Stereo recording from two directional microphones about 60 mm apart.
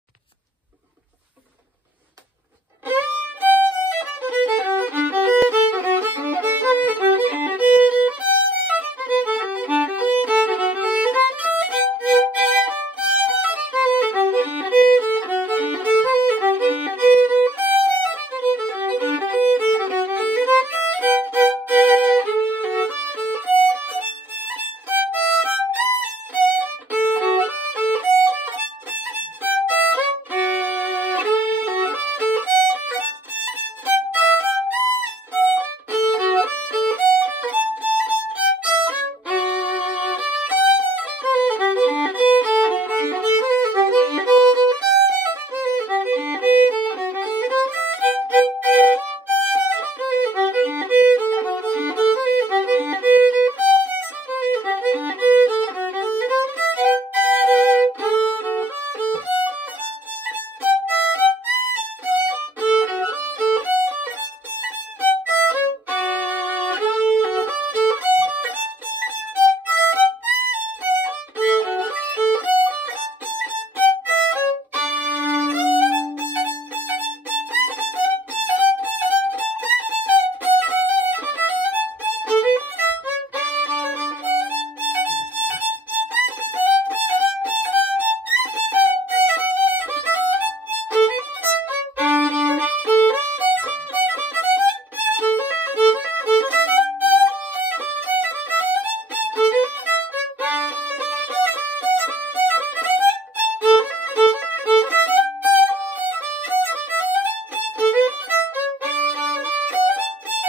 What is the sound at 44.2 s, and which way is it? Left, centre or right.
Violin, right.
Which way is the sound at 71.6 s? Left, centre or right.
Right.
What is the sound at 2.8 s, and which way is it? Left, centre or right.
Violin, right.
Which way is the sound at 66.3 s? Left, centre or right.
Right.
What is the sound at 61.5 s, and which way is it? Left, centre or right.
Violin, right.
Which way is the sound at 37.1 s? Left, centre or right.
Right.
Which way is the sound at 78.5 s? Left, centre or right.
Right.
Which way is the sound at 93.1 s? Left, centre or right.
Right.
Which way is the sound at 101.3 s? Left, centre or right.
Right.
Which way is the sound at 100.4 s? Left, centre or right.
Right.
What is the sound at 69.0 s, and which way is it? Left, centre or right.
Music, right.